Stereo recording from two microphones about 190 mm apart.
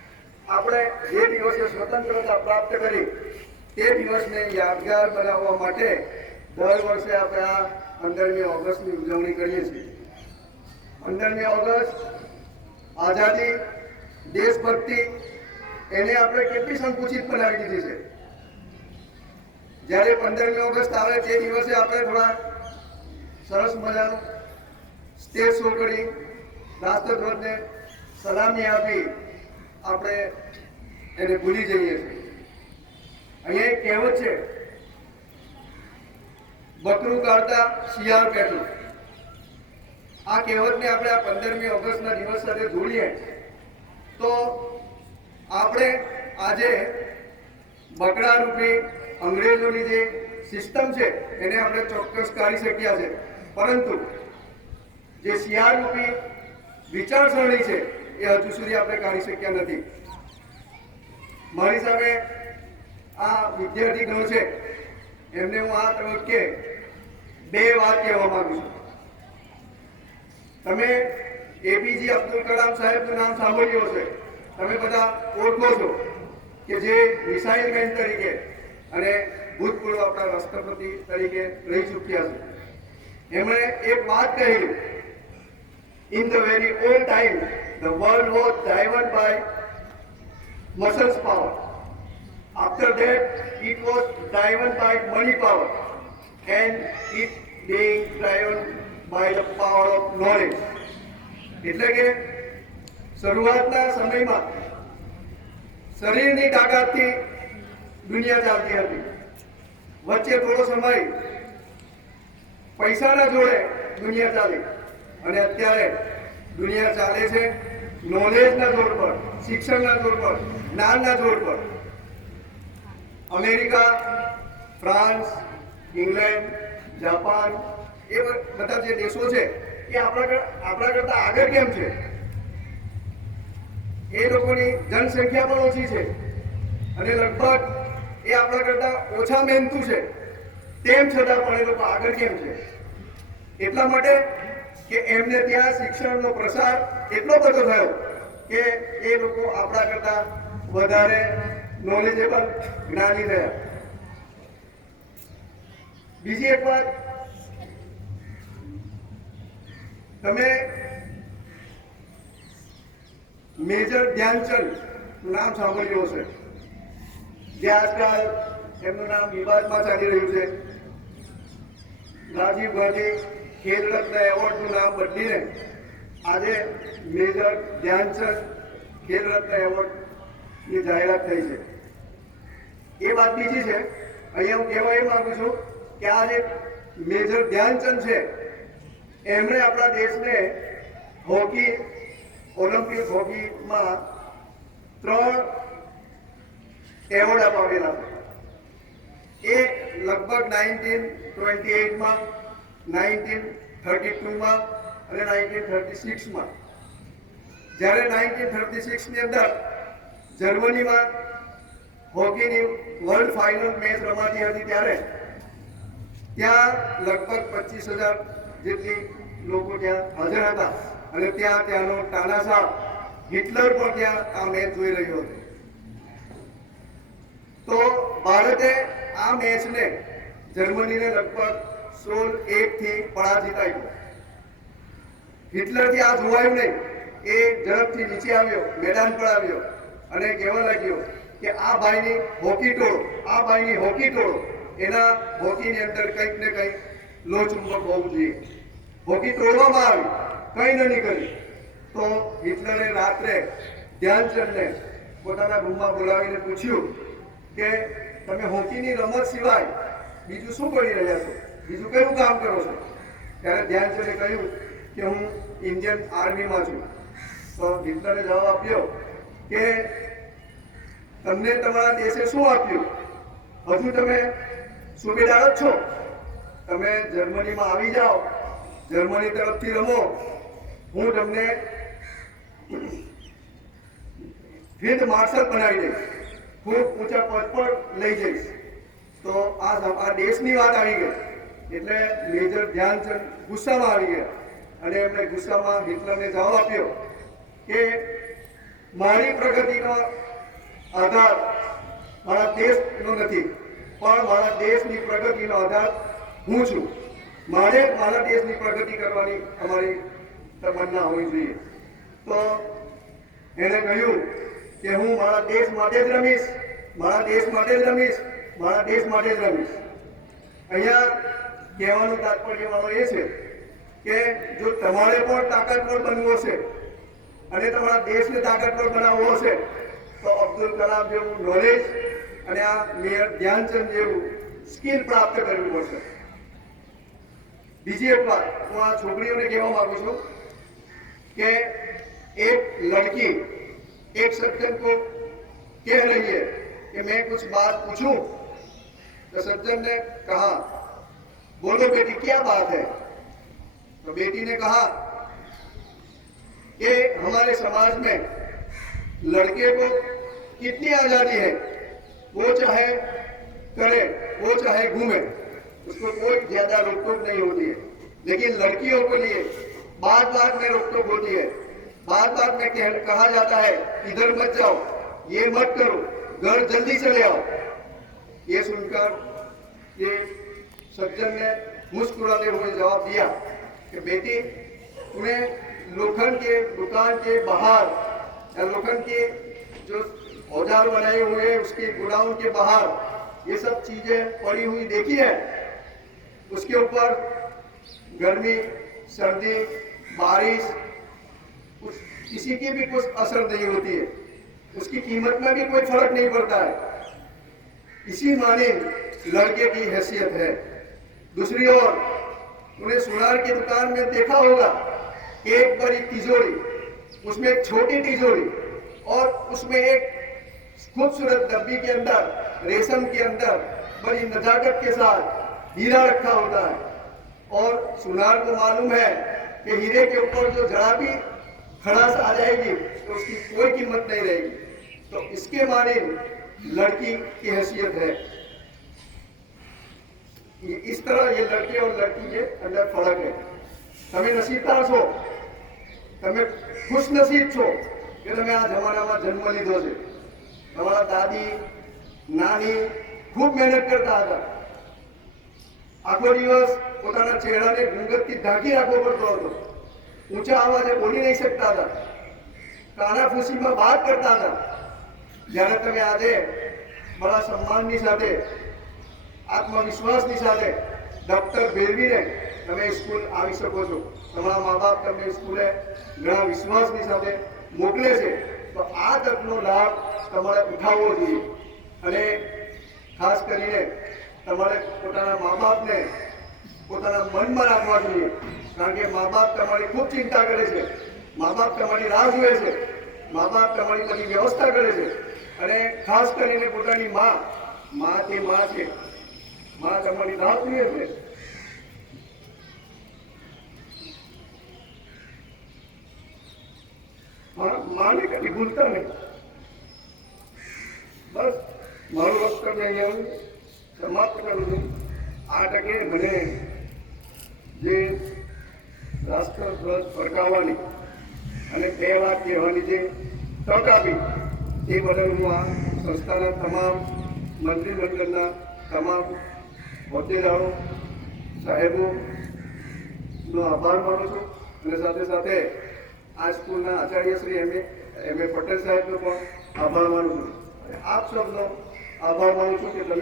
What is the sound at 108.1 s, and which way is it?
A man's voice, 45° right (ahead or behind).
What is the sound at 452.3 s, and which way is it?
A man's voice, 45° right (ahead or behind).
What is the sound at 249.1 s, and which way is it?
A man's voice, 45° right (ahead or behind).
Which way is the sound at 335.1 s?
45° right (ahead or behind).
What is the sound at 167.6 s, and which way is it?
A man's voice, 45° right (ahead or behind).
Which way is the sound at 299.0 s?
45° right (ahead or behind).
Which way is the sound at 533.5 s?
45° right (ahead or behind).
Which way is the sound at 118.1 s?
45° right (ahead or behind).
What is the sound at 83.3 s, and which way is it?
A man's voice, 45° right (ahead or behind).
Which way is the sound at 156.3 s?
45° right (ahead or behind).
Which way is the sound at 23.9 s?
50° right (ahead or behind).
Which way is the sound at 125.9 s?
45° right (ahead or behind).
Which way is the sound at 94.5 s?
40° right (ahead or behind).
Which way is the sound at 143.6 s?
45° right (ahead or behind).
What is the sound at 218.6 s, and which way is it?
A man's voice, 45° right (ahead or behind).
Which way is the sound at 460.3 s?
40° right (ahead or behind).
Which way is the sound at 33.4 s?
50° right (ahead or behind).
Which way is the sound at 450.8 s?
35° right (ahead or behind).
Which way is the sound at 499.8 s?
45° right (ahead or behind).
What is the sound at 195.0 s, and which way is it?
A man's voice, 50° right (ahead or behind).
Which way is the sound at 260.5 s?
45° right (ahead or behind).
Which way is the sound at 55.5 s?
45° right (ahead or behind).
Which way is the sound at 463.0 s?
40° right (ahead or behind).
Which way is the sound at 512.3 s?
35° right (ahead or behind).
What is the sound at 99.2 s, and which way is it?
A man's voice, 40° right (ahead or behind).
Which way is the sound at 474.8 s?
40° right (ahead or behind).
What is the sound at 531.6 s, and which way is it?
A man's voice, 40° right (ahead or behind).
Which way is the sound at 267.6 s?
45° right (ahead or behind).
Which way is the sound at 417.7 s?
40° right (ahead or behind).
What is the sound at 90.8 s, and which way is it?
A man's voice, 45° right (ahead or behind).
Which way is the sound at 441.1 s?
45° right (ahead or behind).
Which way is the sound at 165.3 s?
50° right (ahead or behind).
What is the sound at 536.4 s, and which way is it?
A man's voice, 45° right (ahead or behind).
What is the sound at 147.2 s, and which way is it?
A man's voice, 50° right (ahead or behind).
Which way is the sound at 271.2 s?
45° right (ahead or behind).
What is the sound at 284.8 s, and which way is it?
A man's voice, 50° right (ahead or behind).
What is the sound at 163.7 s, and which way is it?
A man's voice, 50° right (ahead or behind).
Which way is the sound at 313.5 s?
45° right (ahead or behind).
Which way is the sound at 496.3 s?
40° right (ahead or behind).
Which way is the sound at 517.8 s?
45° right (ahead or behind).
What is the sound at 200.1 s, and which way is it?
A man's voice, 45° right (ahead or behind).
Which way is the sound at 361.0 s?
50° right (ahead or behind).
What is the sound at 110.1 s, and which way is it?
A man's voice, 40° right (ahead or behind).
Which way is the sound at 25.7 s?
50° right (ahead or behind).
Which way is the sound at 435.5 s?
40° right (ahead or behind).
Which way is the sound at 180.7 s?
45° right (ahead or behind).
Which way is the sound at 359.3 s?
50° right (ahead or behind).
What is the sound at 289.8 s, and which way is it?
A man's voice, 45° right (ahead or behind).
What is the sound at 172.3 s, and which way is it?
A man's voice, 45° right (ahead or behind).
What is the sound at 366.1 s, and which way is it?
A man's voice, 45° right (ahead or behind).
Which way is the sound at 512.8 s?
50° right (ahead or behind).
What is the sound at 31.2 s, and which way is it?
A man's voice, 55° right (ahead or behind).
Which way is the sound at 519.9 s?
45° right (ahead or behind).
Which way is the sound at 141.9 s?
45° right (ahead or behind).